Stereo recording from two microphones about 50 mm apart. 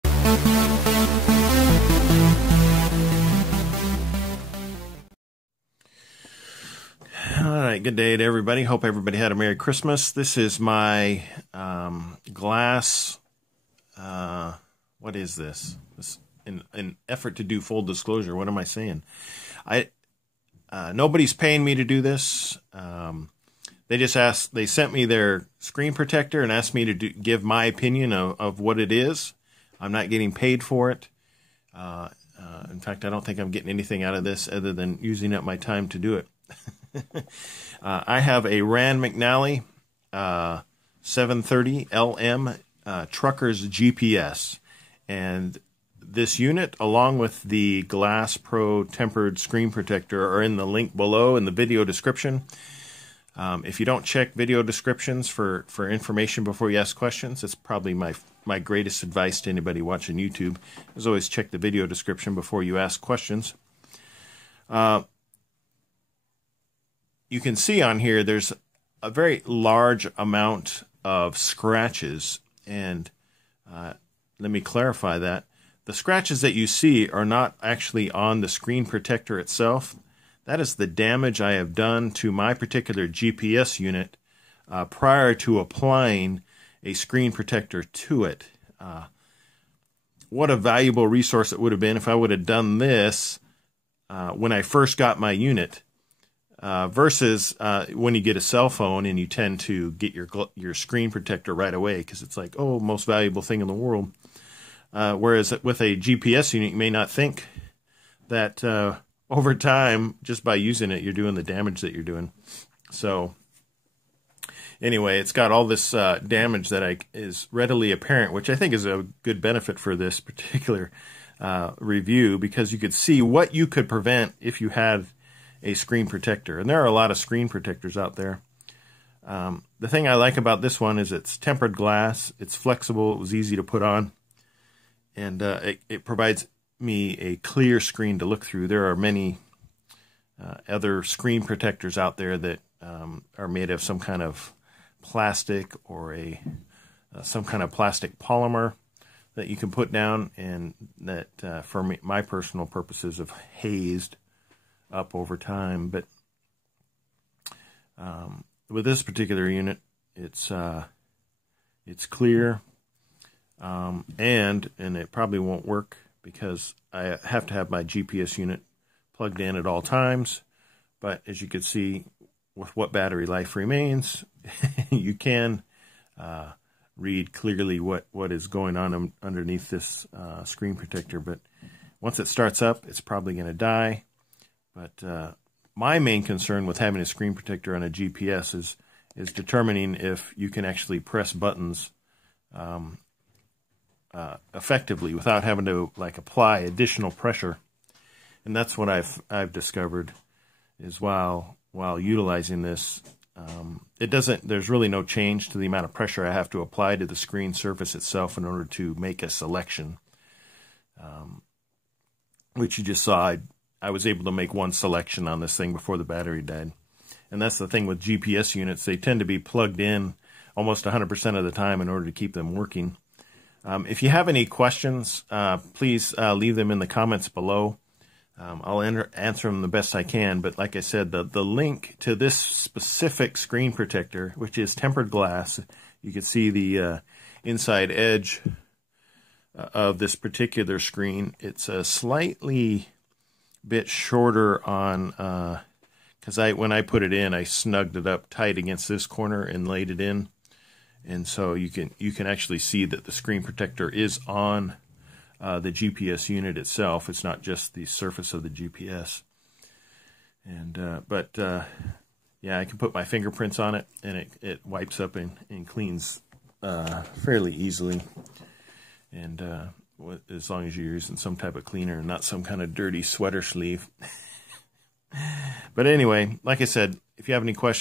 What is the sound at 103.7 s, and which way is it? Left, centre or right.
Speech, right.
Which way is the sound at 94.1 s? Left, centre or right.
Centre.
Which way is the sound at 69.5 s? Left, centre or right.
Right.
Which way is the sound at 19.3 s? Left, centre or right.
Right.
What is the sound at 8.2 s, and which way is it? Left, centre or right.
Speech, centre.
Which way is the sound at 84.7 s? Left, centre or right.
Right.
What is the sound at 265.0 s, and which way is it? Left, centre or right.
Speech, right.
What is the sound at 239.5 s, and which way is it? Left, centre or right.
Speech, left.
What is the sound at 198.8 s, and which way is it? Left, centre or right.
Speech, right.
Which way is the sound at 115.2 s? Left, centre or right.
Right.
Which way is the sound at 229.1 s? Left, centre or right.
Right.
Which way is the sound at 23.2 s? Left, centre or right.
Centre.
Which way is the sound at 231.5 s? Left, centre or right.
Right.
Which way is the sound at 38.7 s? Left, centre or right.
Right.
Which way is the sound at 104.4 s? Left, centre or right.
Right.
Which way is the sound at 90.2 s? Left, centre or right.
Centre.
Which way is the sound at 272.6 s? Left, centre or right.
Right.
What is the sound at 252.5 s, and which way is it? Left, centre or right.
Speech, left.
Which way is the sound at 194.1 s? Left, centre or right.
Right.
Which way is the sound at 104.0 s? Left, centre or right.
Centre.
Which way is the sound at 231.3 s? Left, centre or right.
Right.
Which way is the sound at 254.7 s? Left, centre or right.
Right.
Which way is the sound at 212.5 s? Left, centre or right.
Right.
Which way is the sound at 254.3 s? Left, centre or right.
Right.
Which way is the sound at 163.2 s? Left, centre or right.
Right.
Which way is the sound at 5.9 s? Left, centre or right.
Centre.